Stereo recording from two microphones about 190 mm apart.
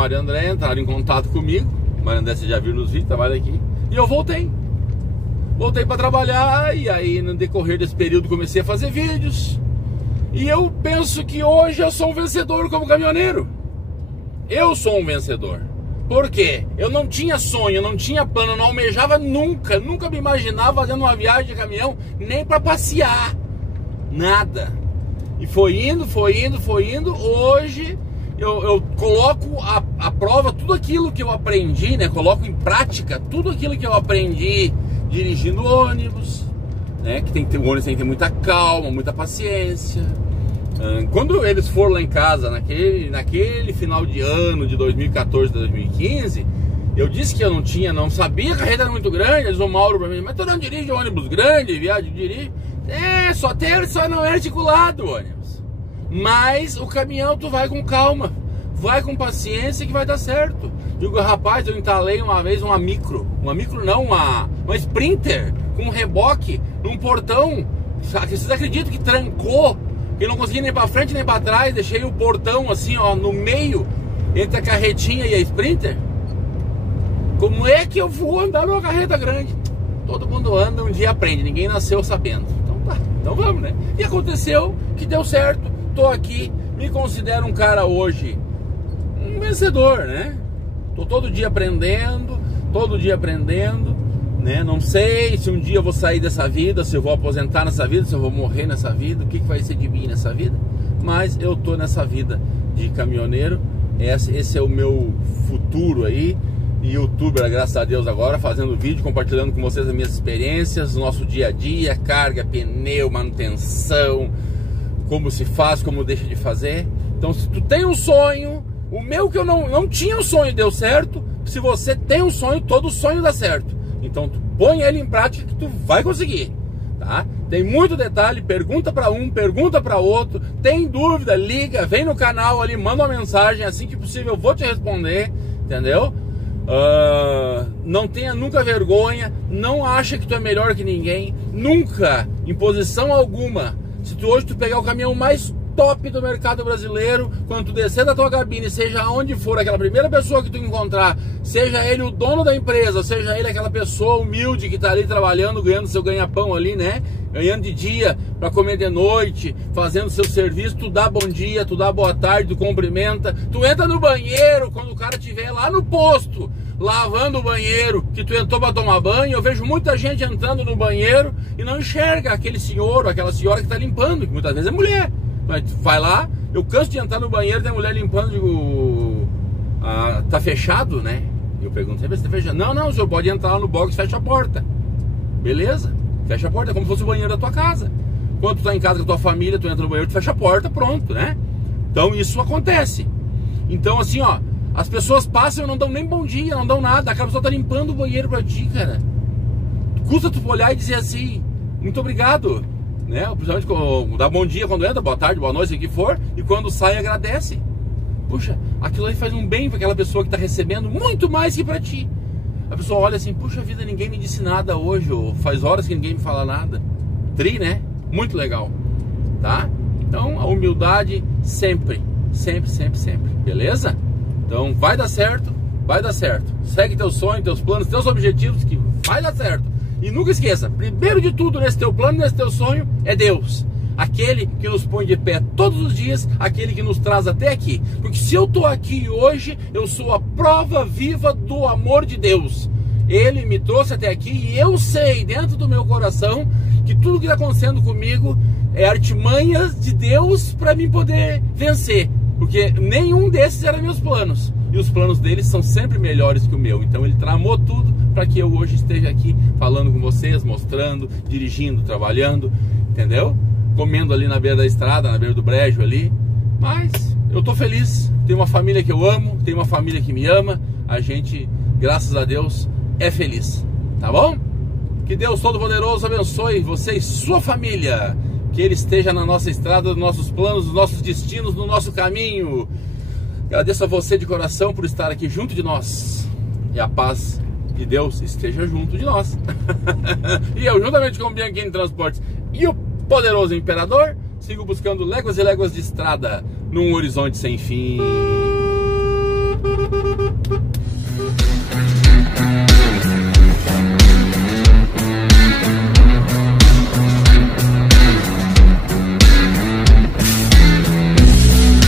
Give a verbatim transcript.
Maria André entraram em contato comigo. Maria André, você já viu nos vídeos, trabalha aqui. E eu voltei. Voltei para trabalhar. E aí no decorrer desse período comecei a fazer vídeos. E eu penso que hoje eu sou um vencedor como caminhoneiro. Eu sou um vencedor. Por quê? Eu não tinha sonho, eu não tinha plano, eu não almejava nunca. Nunca me imaginava fazendo uma viagem de caminhão, nem para passear. Nada. E foi indo, foi indo, foi indo. Hoje eu, eu coloco a, a prova tudo aquilo que eu aprendi, né? Coloco em prática tudo aquilo que eu aprendi dirigindo ônibus, né? Que tem que ter, o ônibus tem que ter muita calma, muita paciência. Quando eles foram lá em casa naquele, naquele final de ano de dois mil e quatorze, dois mil e quinze, eu disse que eu não tinha, não sabia, a carreta era muito grande. Eles, o Mauro pra mim, mas tu não dirige ônibus grande, viagem, dirige. É, só, tem, só não é articulado o ônibus. Mas o caminhão tu vai com calma, vai com paciência que vai dar certo. Digo, rapaz, eu entalei uma vez uma micro, uma micro não, uma, uma Sprinter com um reboque num portão. Vocês acreditam que trancou? Eu não consegui nem pra frente nem pra trás, deixei o portão assim, ó, no meio, entre a carretinha e a Sprinter. Como é que eu vou andar numa carreta grande? Todo mundo anda, um dia aprende, ninguém nasceu sabendo. Então tá, então vamos, né? E aconteceu que deu certo, tô aqui, me considero um cara hoje, um vencedor, né? Tô todo dia aprendendo, todo dia aprendendo, né? Não sei se um dia eu vou sair dessa vida, se eu vou aposentar nessa vida, se eu vou morrer nessa vida, o que, que vai ser de mim nessa vida. Mas eu tô nessa vida de caminhoneiro, esse, esse é o meu futuro aí. Youtuber, graças a Deus, agora fazendo vídeo, compartilhando com vocês as minhas experiências, nosso dia a dia, carga, pneu, manutenção, como se faz, como deixa de fazer. Então se tu tem um sonho, o meu que eu não, não tinha um sonho deu certo. Se você tem um sonho, todo sonho dá certo. Então tu põe ele em prática que tu vai conseguir, tá? Tem muito detalhe, pergunta para um, pergunta para outro, tem dúvida, liga, vem no canal ali, manda uma mensagem, assim que possível eu vou te responder, entendeu? Uh, não tenha nunca vergonha, não acha que tu é melhor que ninguém, nunca, em posição alguma. Se tu hoje tu pegar o caminhão mais top do mercado brasileiro, quando tu descer da tua cabine, seja onde for, aquela primeira pessoa que tu encontrar, seja ele o dono da empresa, seja ele aquela pessoa humilde que tá ali trabalhando, ganhando seu ganha-pão ali, né? Ganhando de dia para comer de noite, fazendo seu serviço, tu dá bom dia, tu dá boa tarde, tu cumprimenta, tu entra no banheiro, quando o cara estiver lá no posto, lavando o banheiro, que tu entrou para tomar banho, eu vejo muita gente entrando no banheiro e não enxerga aquele senhor ou aquela senhora que está limpando, que muitas vezes é mulher. Mas vai lá, eu canso de entrar no banheiro e tem a mulher limpando, digo, ah, tá fechado, né? Eu pergunto, se tá fechado? Não, não, o senhor pode entrar lá no box, fecha a porta. Beleza, fecha a porta, é como se fosse o banheiro da tua casa. Quando tu tá em casa com a tua família, tu entra no banheiro, tu fecha a porta, pronto, né? Então isso acontece. Então assim, ó, as pessoas passam e não dão nem bom dia, não dão nada. Aquela pessoa tá limpando o banheiro pra ti, cara. Custa tu olhar e dizer assim, muito obrigado, né? Principalmente dá bom dia quando entra, boa tarde, boa noite, o que for. E quando sai, agradece. Puxa, aquilo aí faz um bem pra aquela pessoa que tá recebendo muito mais que pra ti. A pessoa olha assim, puxa vida, ninguém me disse nada hoje, ou faz horas que ninguém me fala nada. Tri, né? Muito legal, tá? Então, a humildade sempre, sempre, sempre, sempre, beleza? Então, vai dar certo, vai dar certo. Segue teus sonhos, teus planos, teus objetivos, que vai dar certo. E nunca esqueça, primeiro de tudo nesse teu plano, nesse teu sonho, é Deus. Aquele que nos põe de pé todos os dias, aquele que nos traz até aqui. Porque se eu estou aqui hoje, eu sou a prova viva do amor de Deus. Ele me trouxe até aqui e eu sei dentro do meu coração que tudo que está acontecendo comigo é artimanhas de Deus para mim poder vencer. Porque nenhum desses eram meus planos. E os planos deles são sempre melhores que o meu. Então ele tramou tudo para que eu hoje esteja aqui falando com vocês, mostrando, dirigindo, trabalhando, entendeu? Comendo ali na beira da estrada, na beira do brejo ali. Mas eu tô feliz, tenho uma família que eu amo, tenho uma família que me ama. A gente, graças a Deus, é feliz, tá bom? Que Deus Todo-Poderoso abençoe você e sua família. Que Ele esteja na nossa estrada, nos nossos planos, nos nossos destinos, no nosso caminho. Agradeço a você de coração por estar aqui junto de nós. E a paz de Deus esteja junto de nós. E eu, juntamente com o Bianchini Transportes e o poderoso Imperador, sigo buscando léguas e léguas de estrada num horizonte sem fim.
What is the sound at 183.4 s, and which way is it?
Speech, 30° left (ahead or behind).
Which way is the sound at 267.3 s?
35° left (ahead or behind).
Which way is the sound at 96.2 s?
25° left (ahead or behind).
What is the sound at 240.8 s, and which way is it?
Speech, 35° left (ahead or behind).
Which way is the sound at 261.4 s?
35° left (ahead or behind).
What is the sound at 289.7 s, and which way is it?
Speech, 30° left (ahead or behind).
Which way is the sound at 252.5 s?
35° left (ahead or behind).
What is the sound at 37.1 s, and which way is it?
Speech, 25° left (ahead or behind).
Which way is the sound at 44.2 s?
35° left (ahead or behind).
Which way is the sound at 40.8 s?
35° left (ahead or behind).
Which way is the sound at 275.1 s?
30° left (ahead or behind).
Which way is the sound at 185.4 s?
30° left (ahead or behind).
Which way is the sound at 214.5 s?
30° left (ahead or behind).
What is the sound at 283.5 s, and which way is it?
Speech, 30° left (ahead or behind).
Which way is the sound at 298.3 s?
40° left (ahead or behind).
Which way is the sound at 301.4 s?
Centre (ahead or behind).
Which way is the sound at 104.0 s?
25° left (ahead or behind).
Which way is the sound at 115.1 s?
25° left (ahead or behind).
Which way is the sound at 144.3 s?
25° left (ahead or behind).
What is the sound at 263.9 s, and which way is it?
Speech, 30° left (ahead or behind).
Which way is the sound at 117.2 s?
30° left (ahead or behind).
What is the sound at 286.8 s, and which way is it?
Speech, 35° left (ahead or behind).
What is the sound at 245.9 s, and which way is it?
Speech, 30° left (ahead or behind).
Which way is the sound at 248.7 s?
35° left (ahead or behind).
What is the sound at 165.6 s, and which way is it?
Speech, 30° left (ahead or behind).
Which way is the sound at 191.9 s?
30° left (ahead or behind).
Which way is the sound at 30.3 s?
35° left (ahead or behind).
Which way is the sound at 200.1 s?
30° left (ahead or behind).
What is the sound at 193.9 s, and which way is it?
Speech, 30° left (ahead or behind).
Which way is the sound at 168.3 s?
30° left (ahead or behind).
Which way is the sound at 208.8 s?
30° left (ahead or behind).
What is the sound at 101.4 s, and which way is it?
Speech, 25° left (ahead or behind).